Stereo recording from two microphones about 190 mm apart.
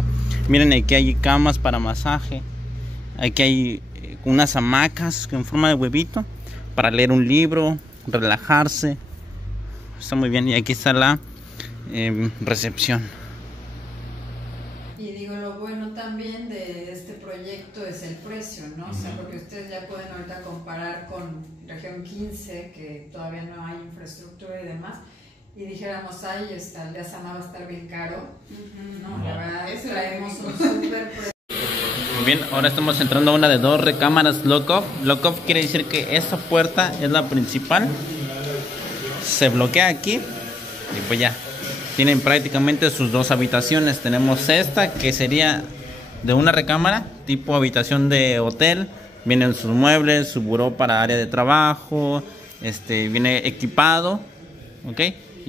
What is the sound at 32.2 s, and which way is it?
A man's voice, 5° right (ahead or behind).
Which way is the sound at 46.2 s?
10° left (ahead or behind).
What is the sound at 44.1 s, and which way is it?
Speech, centre (ahead or behind).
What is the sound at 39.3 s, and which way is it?
A man's voice, 5° right (ahead or behind).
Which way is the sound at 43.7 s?
20° right (ahead or behind).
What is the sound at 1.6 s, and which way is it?
Speech, 5° left (ahead or behind).